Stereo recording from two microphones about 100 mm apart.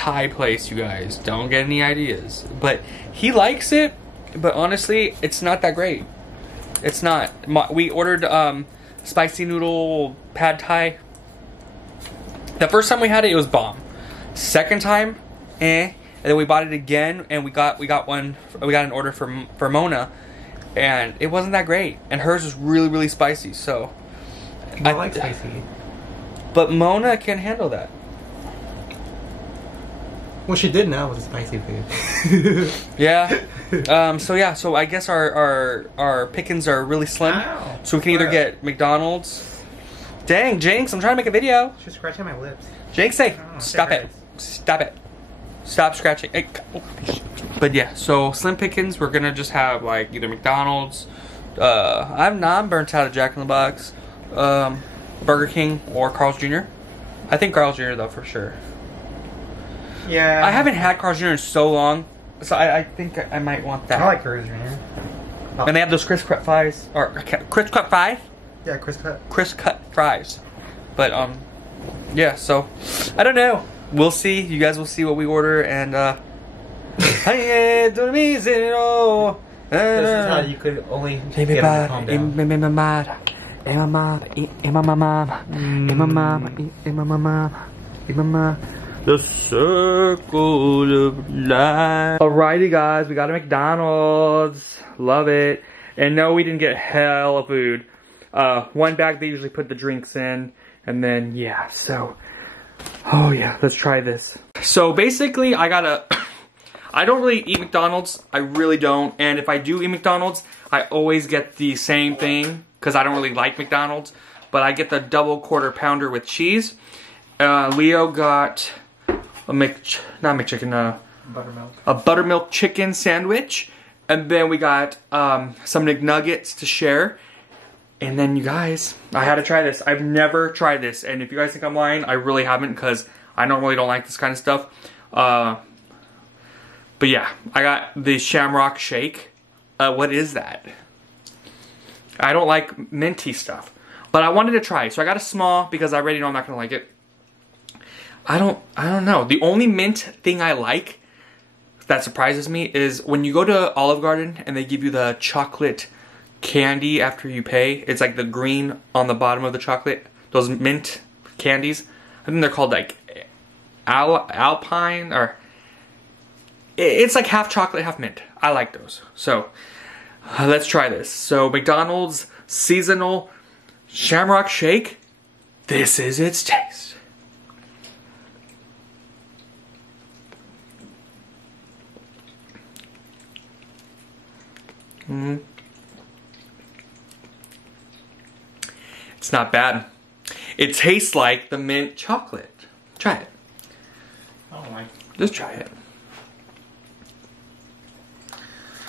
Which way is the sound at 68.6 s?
15° right (ahead or behind).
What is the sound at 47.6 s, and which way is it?
Speech, centre (ahead or behind).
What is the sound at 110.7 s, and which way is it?
Speech, 15° right (ahead or behind).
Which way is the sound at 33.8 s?
Centre (ahead or behind).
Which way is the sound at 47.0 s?
15° right (ahead or behind).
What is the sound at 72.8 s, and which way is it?
Speech, centre (ahead or behind).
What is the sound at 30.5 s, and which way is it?
Speech, 15° right (ahead or behind).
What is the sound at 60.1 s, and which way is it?
Speech, 15° right (ahead or behind).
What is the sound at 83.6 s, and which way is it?
Speech, 25° left (ahead or behind).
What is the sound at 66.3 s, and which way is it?
Speech, 15° right (ahead or behind).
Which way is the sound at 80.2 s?
20° right (ahead or behind).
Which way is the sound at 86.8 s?
15° right (ahead or behind).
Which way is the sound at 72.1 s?
5° left (ahead or behind).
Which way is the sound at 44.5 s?
10° left (ahead or behind).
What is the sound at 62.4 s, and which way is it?
Speech, 10° right (ahead or behind).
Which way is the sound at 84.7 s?
20° left (ahead or behind).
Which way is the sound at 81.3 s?
15° left (ahead or behind).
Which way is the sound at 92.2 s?
15° right (ahead or behind).